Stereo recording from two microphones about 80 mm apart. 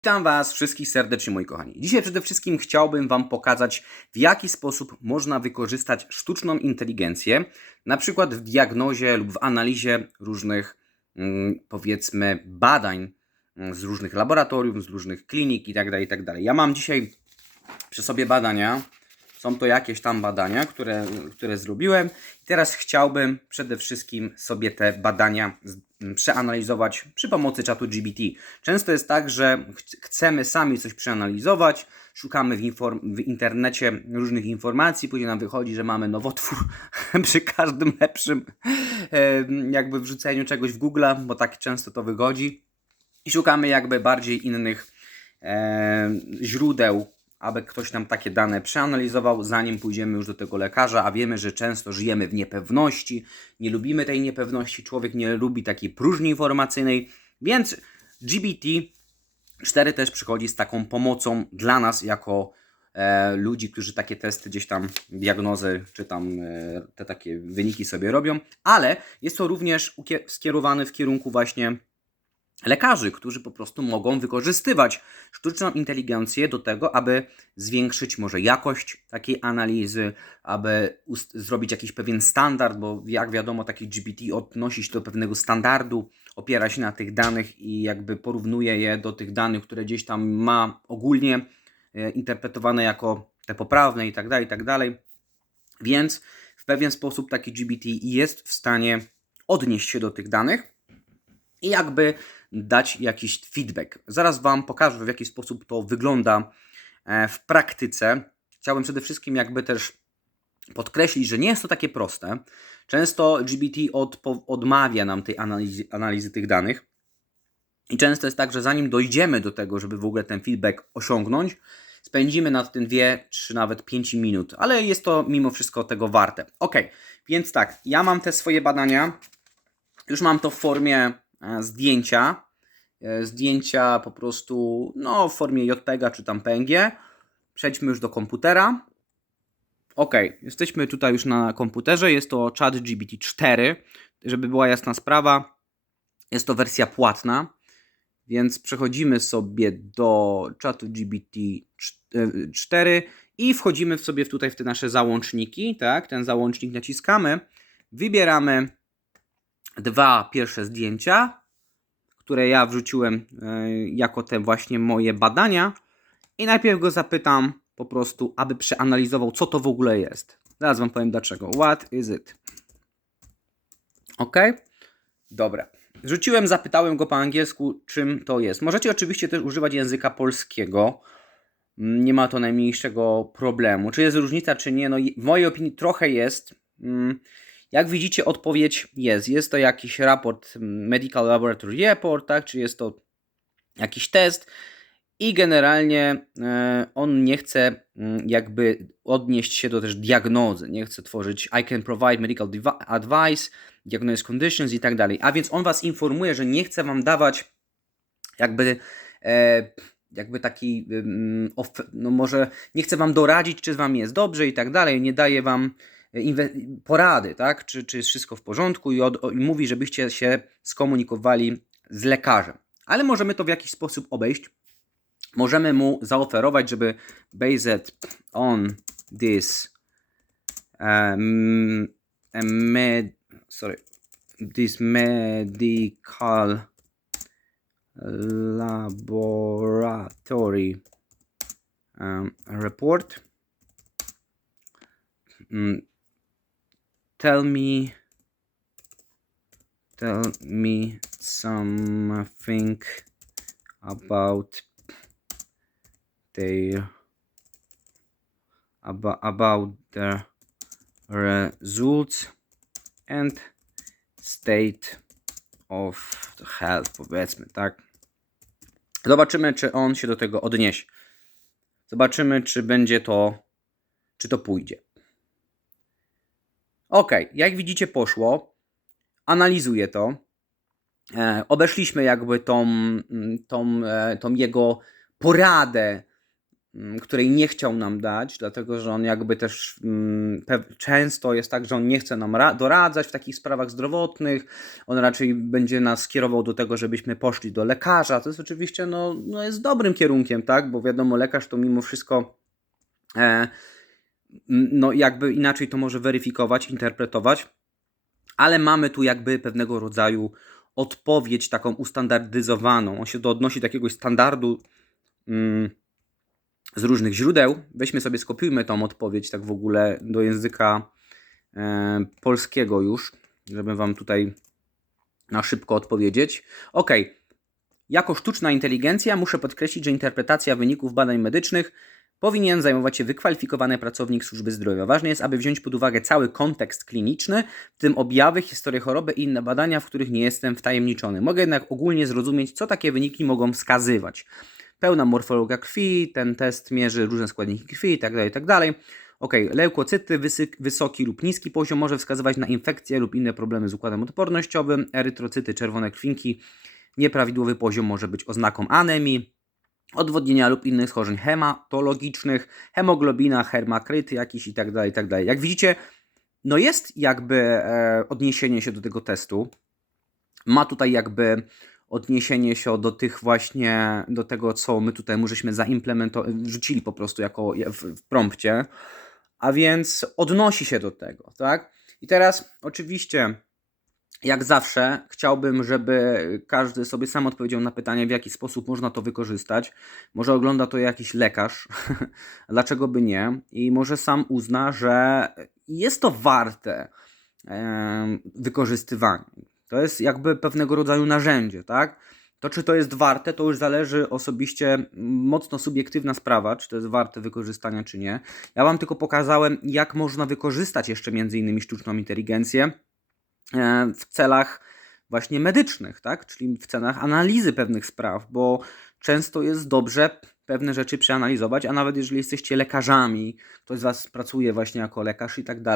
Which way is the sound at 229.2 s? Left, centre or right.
Left.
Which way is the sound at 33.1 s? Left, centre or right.
Left.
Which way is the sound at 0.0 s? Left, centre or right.
Left.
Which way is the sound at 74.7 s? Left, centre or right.
Left.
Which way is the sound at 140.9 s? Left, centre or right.
Left.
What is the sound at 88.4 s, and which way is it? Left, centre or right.
Speech, left.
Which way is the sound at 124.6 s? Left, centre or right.
Left.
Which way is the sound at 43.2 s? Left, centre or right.
Left.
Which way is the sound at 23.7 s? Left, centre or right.
Left.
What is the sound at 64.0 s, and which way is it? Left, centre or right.
Speech, left.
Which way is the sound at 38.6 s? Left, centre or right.
Left.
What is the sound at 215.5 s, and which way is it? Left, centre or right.
Speech, left.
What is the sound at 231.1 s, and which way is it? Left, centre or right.
Speech, left.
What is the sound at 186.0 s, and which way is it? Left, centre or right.
Speech, centre.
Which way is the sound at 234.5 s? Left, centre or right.
Left.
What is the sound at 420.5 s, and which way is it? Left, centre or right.
Speech, left.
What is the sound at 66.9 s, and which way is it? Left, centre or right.
Speech, left.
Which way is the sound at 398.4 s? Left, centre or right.
Left.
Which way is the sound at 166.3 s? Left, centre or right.
Left.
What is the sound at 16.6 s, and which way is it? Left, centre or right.
Speech, left.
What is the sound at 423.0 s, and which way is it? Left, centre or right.
Speech, left.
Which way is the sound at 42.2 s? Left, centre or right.
Left.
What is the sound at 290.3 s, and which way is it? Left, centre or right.
Speech, left.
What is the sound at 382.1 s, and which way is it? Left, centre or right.
Speech, left.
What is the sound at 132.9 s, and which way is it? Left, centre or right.
Speech, left.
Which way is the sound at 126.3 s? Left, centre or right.
Left.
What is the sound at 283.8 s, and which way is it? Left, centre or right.
Speech, left.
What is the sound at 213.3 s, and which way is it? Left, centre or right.
Speech, left.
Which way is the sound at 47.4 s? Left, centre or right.
Left.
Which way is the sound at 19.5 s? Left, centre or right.
Left.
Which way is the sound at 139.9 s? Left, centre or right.
Centre.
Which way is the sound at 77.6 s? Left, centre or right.
Left.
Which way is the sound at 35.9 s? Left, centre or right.
Left.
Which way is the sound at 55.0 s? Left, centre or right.
Left.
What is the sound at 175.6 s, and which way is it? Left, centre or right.
Speech, left.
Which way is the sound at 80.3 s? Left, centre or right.
Left.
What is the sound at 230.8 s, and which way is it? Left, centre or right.
Speech, left.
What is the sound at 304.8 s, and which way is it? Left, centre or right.
Speech, left.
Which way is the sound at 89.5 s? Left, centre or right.
Left.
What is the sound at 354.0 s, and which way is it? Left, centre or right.
Speech, left.